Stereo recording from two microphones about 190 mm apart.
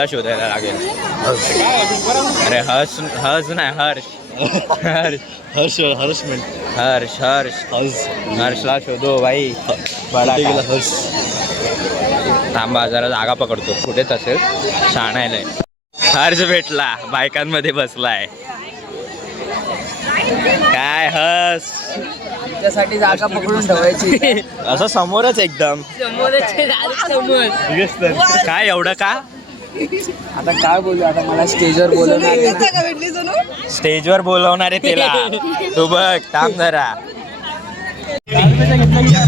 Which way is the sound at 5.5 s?
45° right (ahead or behind).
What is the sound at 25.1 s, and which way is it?
Speech, 25° right (ahead or behind).